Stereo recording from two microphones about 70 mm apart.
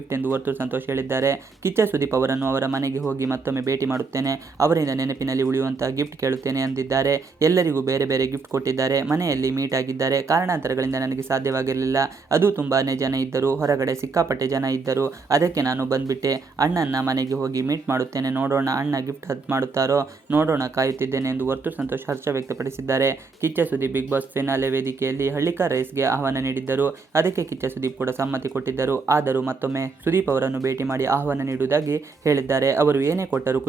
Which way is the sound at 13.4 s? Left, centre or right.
Right.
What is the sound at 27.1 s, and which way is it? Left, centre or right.
Speech, right.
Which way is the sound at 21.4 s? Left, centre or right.
Right.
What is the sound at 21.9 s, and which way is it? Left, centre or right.
Speech, right.